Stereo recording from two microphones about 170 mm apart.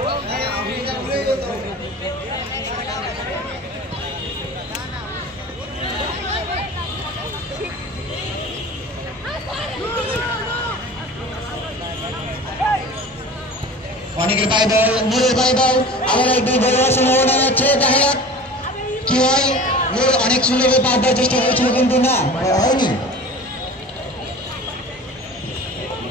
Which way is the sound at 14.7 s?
10° right (ahead or behind).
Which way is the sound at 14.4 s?
25° right (ahead or behind).